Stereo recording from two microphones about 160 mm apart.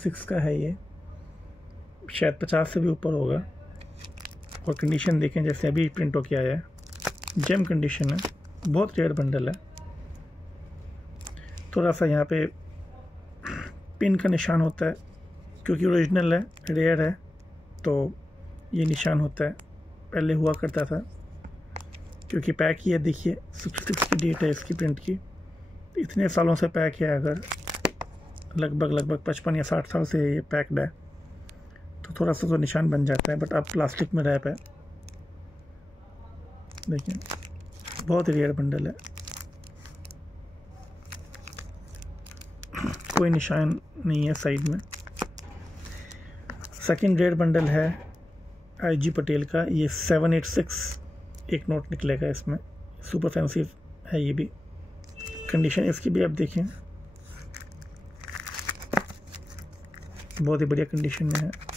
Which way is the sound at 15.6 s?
5° left (ahead or behind).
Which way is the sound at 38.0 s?
Centre (ahead or behind).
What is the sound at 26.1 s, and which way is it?
Speech, centre (ahead or behind).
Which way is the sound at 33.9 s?
15° right (ahead or behind).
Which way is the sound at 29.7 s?
15° left (ahead or behind).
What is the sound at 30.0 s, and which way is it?
Speech, 5° left (ahead or behind).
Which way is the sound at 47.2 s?
Centre (ahead or behind).